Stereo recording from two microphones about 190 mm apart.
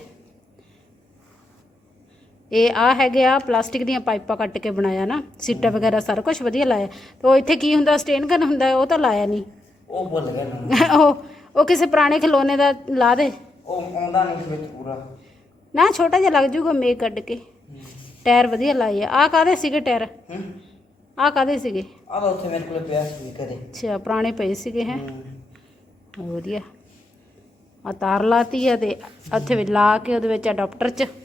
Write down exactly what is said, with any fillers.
ਇਹ ਆ ਹੈਗੇ ਆ ਪਲਾਸਟਿਕ ਦੀਆਂ ਪਾਈਪਾਂ ਕੱਟ ਕੇ ਬਣਾਇਆ ਨਾ, ਸੀਟਾਂ ਵਗੈਰਾ ਸਾਰਾ ਕੁਝ ਵਧੀਆ ਲਾਇਆ। ਤੇ ਉਹ ਇੱਥੇ ਕੀ ਹੁੰਦਾ, ਸਟੇਨ ਗਨ ਹੁੰਦਾ, ਉਹ ਤਾਂ ਲਾਇਆ ਨਹੀਂ, ਉਹ ਭੁੱਲ ਗਿਆ ਉਹ ਉਹ ਕਿਸੇ ਪੁਰਾਣੇ ਖਿਲੌਣੇ ਦਾ ਲਾ ਦੇ, ਉਹ ਆਉਂਦਾ ਨਹੀਂ ਵਿੱਚ ਪੂਰਾ ਨਾ, ਛੋਟਾ ਜਿਹਾ ਲੱਗ ਜੂਗਾ ਮੇਕ ਕੱਢ ਕੇ। ਟਾਇਰ ਵਧੀਆ ਲਾਏ ਆ। ਆਹ ਕਾਹਦੇ ਸੀਗੇ ਟਾਇਰ? ਆਹ ਕਾਹਦੇ ਸੀਗੇ? ਆਹ ਉੱਥੇ ਮੇਰੇ ਕੋਲ ਪਿਆ ਸੀ ਕਦੇ। ਅੱਛਾ, ਪੁਰਾਣੇ ਪਏ ਸੀਗੇ ਹੈ, ਵਧੀਆ। ਆ ਤਾਰ ਲਾਤੀ ਆ ਤੇ ਉੱਥੇ ਵੀ ਲਾ ਕੇ ਉਹਦੇ ਵਿੱਚ ਅਡਾਪਟਰ 'ਚ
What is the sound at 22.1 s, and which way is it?
A man's voice, 30° left (ahead or behind).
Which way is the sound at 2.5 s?
Centre (ahead or behind).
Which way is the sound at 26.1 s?
Centre (ahead or behind).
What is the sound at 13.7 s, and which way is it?
Speech, 25° left (ahead or behind).